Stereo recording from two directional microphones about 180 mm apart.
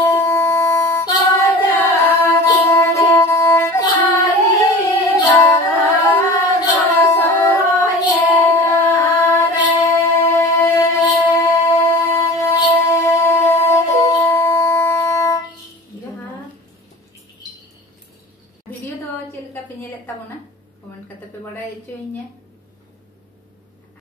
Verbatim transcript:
video तो चलका पे नेले ताबोना comment करते पे बड़ा इच्छा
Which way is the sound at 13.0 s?
15° left (ahead or behind).